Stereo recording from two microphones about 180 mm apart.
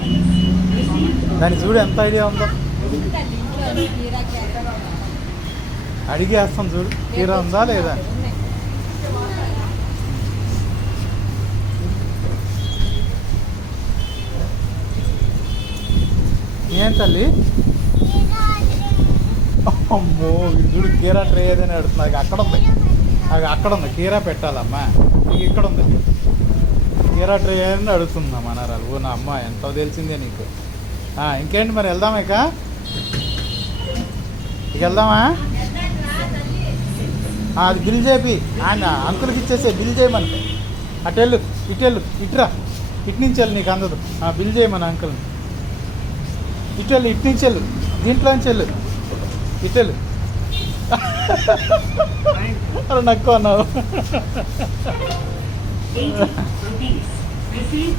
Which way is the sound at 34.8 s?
20° right (ahead or behind).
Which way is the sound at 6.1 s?
20° right (ahead or behind).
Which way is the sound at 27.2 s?
20° right (ahead or behind).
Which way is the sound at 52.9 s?
25° right (ahead or behind).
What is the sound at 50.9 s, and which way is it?
Speech, 25° right (ahead or behind).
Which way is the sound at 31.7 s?
25° right (ahead or behind).